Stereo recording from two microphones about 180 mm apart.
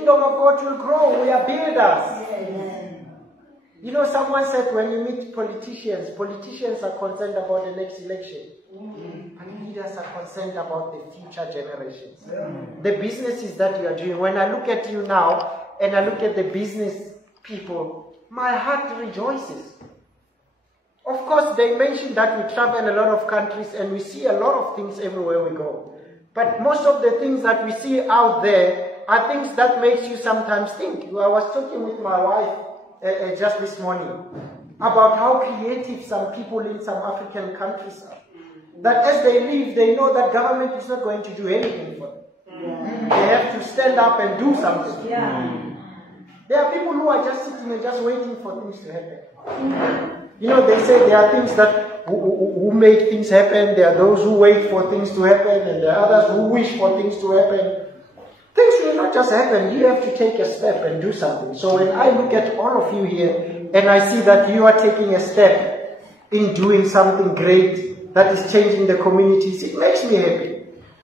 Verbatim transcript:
The kingdom of God will grow. We are builders. Amen. You know, someone said when you meet politicians, politicians are concerned about the next election. Mm. And leaders are concerned about the future generations. Yeah. The businesses that you are doing. When I look at you now and I look at the business people, my heart rejoices. Of course, they mentioned that we travel in a lot of countries and we see a lot of things everywhere we go. But most of the things that we see out there are things that makes you sometimes think. I was talking with my wife uh, uh, just this morning about how creative some people in some African countries are. That as they leave, they know that government is not going to do anything for them. Yeah. They have to stand up and do something. Yeah. There are people who are just sitting and just waiting for things to happen. Mm. You know, they say there are things that who, who, who make things happen. There are those who wait for things to happen, and there are others who wish for things to happen. Things will not just happen. You have to take a step and do something. So when I look at all of you here, and I see that you are taking a step in doing something great that is changing the communities, it makes me happy.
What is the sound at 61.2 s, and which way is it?
A man's voice, 5° right (ahead or behind).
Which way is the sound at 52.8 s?
5° right (ahead or behind).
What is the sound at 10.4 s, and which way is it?
A woman's voice, 10° right (ahead or behind).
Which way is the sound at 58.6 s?
15° right (ahead or behind).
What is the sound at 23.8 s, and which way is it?
A man's voice, centre (ahead or behind).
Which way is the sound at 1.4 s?
15° right (ahead or behind).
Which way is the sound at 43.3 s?
15° right (ahead or behind).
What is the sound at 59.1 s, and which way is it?
A man's voice, 15° right (ahead or behind).